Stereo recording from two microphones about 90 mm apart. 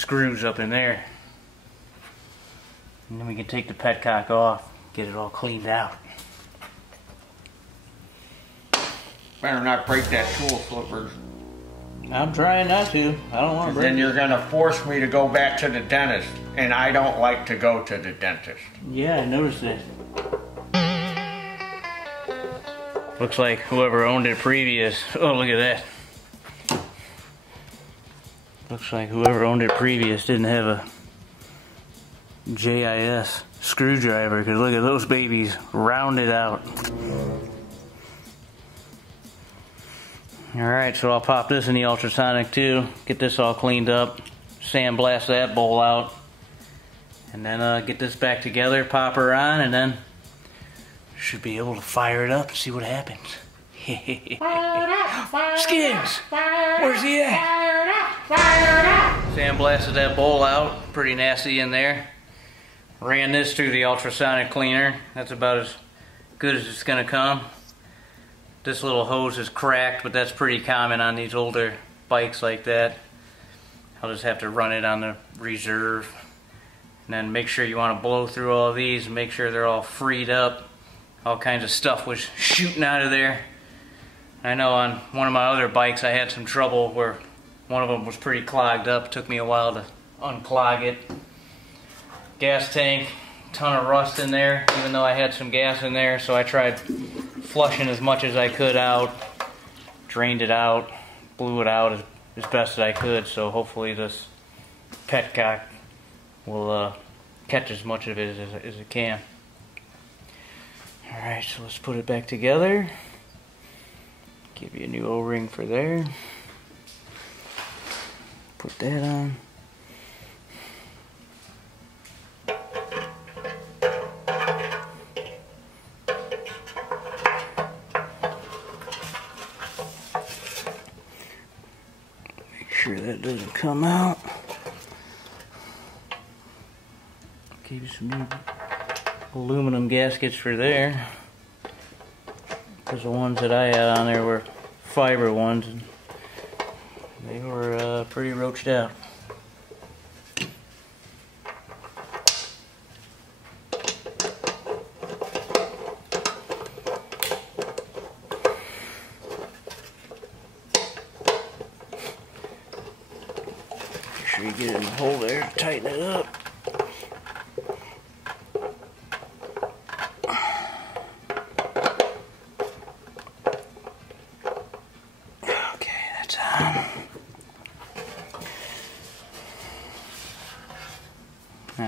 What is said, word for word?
screws up in there. And then we can take the petcock off, get it all cleaned out. Better not break that tool flippers. I'm trying not to. I don't want to break it. Then you're going to force me to go back to the dentist, and I don't like to go to the dentist. Yeah, I noticed that. Looks like whoever owned it previous, oh look at that. Looks like whoever owned it previous didn't have a J I S screwdriver, because look at those babies rounded out. Alright, so I'll pop this in the ultrasonic too, get this all cleaned up, sandblast that bowl out, and then uh, get this back together, pop her on, and then should be able to fire it up and see what happens. Skins! Where's he at? Sandblasted that bowl out, pretty nasty in there. Ran this through the ultrasonic cleaner. That's about as good as it's gonna come. This little hose is cracked, but that's pretty common on these older bikes like that. I'll just have to run it on the reserve. And then make sure you want to blow through all of these and make sure they're all freed up. All kinds of stuff was shooting out of there. I know on one of my other bikes I had some trouble where one of them was pretty clogged up. It took me a while to unclog it. Gas tank, ton of rust in there, even though I had some gas in there, so I tried flushing as much as I could out, drained it out, blew it out as, as best as I could, so hopefully this petcock will uh, catch as much of it as, as it can. Alright, so let's put it back together. Give you a new O-ring for there. Put that on. Make sure that doesn't come out. Give you some new aluminum gaskets for there, because the ones that I had on there were fiber ones and they were uh, pretty roached out. Make sure you get it in the hole there, tighten it up.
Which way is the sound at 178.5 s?
25° left (ahead or behind).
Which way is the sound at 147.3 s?
10° left (ahead or behind).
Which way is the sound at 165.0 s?
20° left (ahead or behind).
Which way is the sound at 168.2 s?
10° right (ahead or behind).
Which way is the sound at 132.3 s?
25° left (ahead or behind).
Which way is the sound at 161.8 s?
10° left (ahead or behind).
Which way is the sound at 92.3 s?
5° left (ahead or behind).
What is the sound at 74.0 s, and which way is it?
Speech, 5° left (ahead or behind).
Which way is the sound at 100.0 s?
20° left (ahead or behind).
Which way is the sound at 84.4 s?
5° left (ahead or behind).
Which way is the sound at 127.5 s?
15° right (ahead or behind).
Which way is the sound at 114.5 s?
15° left (ahead or behind).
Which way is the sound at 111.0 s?
15° left (ahead or behind).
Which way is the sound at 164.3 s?
30° left (ahead or behind).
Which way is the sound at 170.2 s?
35° left (ahead or behind).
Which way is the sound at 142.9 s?
15° left (ahead or behind).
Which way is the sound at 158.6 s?
20° left (ahead or behind).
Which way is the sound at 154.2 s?
10° right (ahead or behind).